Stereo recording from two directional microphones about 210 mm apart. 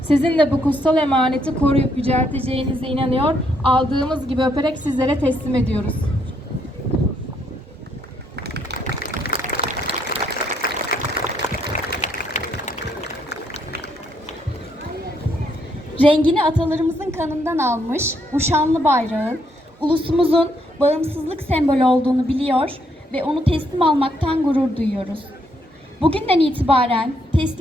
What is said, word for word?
Sizin de bu kutsal emaneti koruyup yücelteceğinize inanıyor, aldığımız gibi öperek sizlere teslim ediyoruz. Rengini atalarımızın kanından almış bu şanlı bayrağın ulusumuzun bağımsızlık sembolü olduğunu biliyor ve onu teslim almaktan gurur duyuyoruz. Bugünden itibaren teslim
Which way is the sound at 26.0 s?
25° right (ahead or behind).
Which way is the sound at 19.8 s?
25° right (ahead or behind).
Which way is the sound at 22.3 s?
25° right (ahead or behind).